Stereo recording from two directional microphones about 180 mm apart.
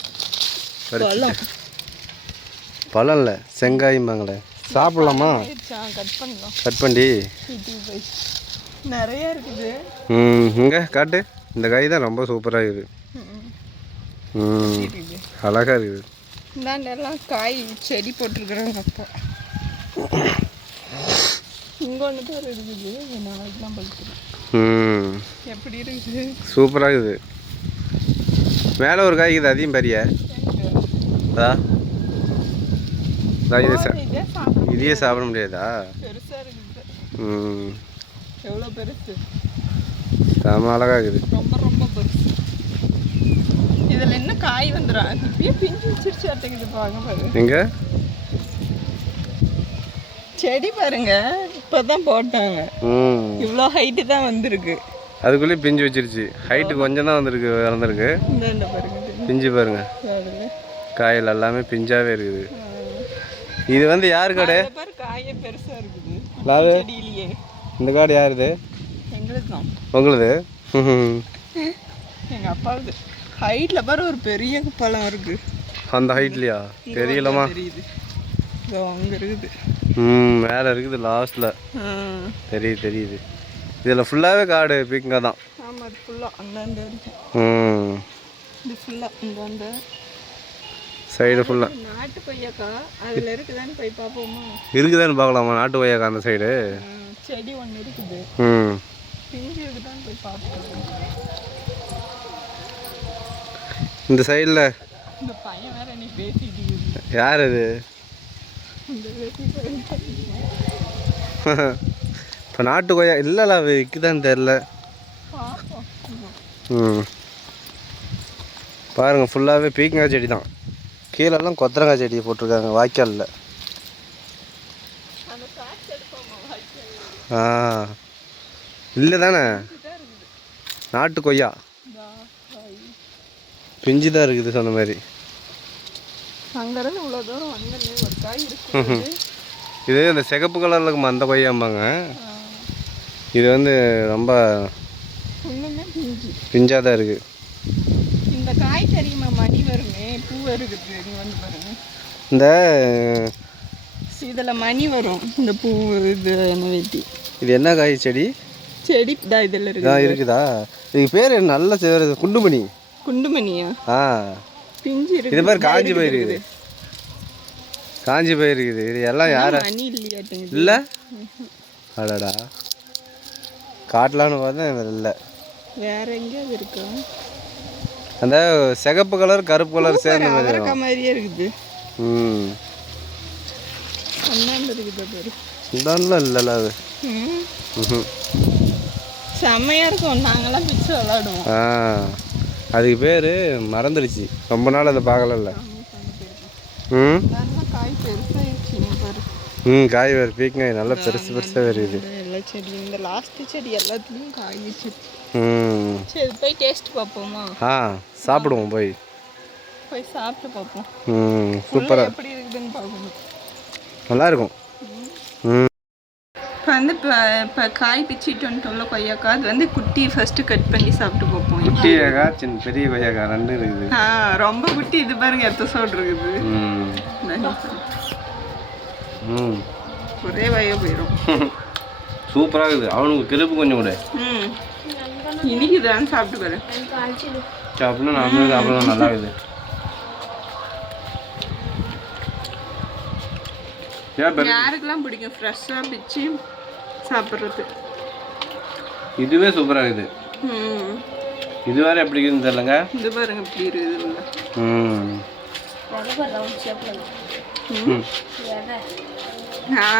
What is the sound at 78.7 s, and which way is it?
Speech, 60° left (ahead or behind).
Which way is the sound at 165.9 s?
10° left (ahead or behind).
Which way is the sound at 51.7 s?
30° right (ahead or behind).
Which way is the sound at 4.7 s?
35° left (ahead or behind).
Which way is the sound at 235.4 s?
25° left (ahead or behind).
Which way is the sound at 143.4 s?
25° left (ahead or behind).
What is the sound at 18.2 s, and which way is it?
Speech, 55° left (ahead or behind).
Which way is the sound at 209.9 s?
Centre (ahead or behind).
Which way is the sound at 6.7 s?
10° left (ahead or behind).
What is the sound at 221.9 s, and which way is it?
Speech, centre (ahead or behind).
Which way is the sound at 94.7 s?
15° left (ahead or behind).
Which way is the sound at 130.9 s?
20° left (ahead or behind).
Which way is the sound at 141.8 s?
35° left (ahead or behind).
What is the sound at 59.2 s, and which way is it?
Speech, centre (ahead or behind).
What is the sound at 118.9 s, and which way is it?
Speech, 20° left (ahead or behind).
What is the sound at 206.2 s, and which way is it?
Speech, 80° left.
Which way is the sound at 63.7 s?
10° left (ahead or behind).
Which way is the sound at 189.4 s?
35° right (ahead or behind).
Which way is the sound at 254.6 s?
Centre (ahead or behind).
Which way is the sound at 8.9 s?
25° left (ahead or behind).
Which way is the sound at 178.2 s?
10° left (ahead or behind).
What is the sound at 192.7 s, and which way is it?
Speech, 25° left (ahead or behind).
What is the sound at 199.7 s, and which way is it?
Speech, centre (ahead or behind).